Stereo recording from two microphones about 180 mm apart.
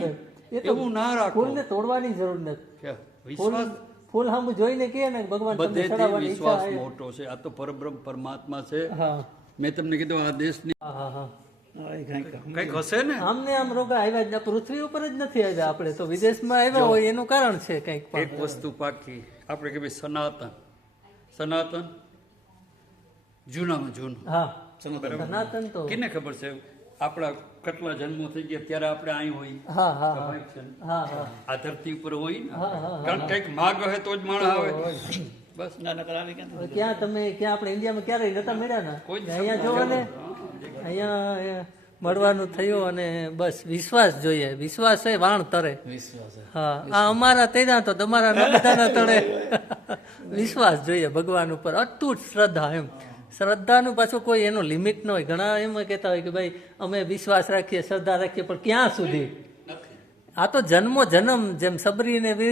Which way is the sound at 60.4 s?
10° left (ahead or behind).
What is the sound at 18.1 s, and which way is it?
A man's voice, 15° right (ahead or behind).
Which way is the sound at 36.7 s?
20° left (ahead or behind).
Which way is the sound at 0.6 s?
Centre (ahead or behind).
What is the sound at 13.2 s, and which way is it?
Speech, 15° left (ahead or behind).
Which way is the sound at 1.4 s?
15° right (ahead or behind).